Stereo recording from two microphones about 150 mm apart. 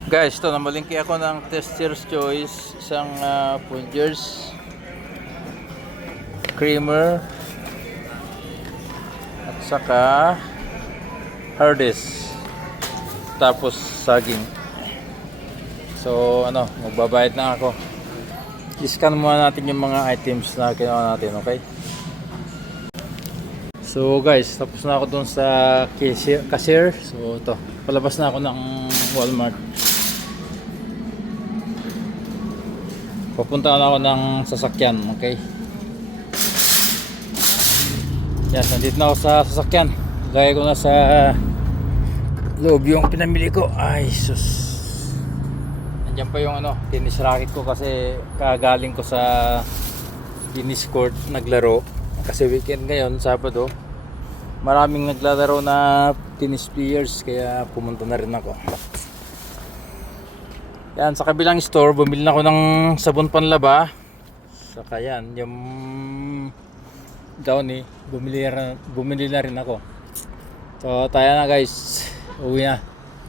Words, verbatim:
Guys, ito namalingki ako ng Taster's Choice, isang uh, Folgers creamer at saka Hardee's tapos saging. So ano, magbabayad na ako. I-scan muna natin yung mga items na kinuha natin, okay? So guys, tapos na ako dun sa cashier, cashier. So ito, palabas na ako ng Walmart. Papunta na ako ng sasakyan, okay? Yan, nandito na ako sa sasakyan. Lagay ko na sa loob yung pinamili ko. Ay sus, nandiyan pa yung ano, tennis racket ko kasi kagaling ko sa tennis court naglaro. Kasi weekend ngayon, Sabado, maraming naglalaro na tennis players, kaya pumunta na rin ako. Yan, sa kabilang store bumili na ako ng sabon panlaba. Saka yan, yung Downy, bumili, bumili na rin ako. So tayo na guys, uwi na.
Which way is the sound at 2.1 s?
5° right (ahead or behind).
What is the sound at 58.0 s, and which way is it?
Speech, 60° left (ahead or behind).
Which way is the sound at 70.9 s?
50° left (ahead or behind).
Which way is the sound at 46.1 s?
5° left (ahead or behind).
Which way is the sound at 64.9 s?
60° left (ahead or behind).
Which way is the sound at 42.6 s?
80° left.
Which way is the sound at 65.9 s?
55° left (ahead or behind).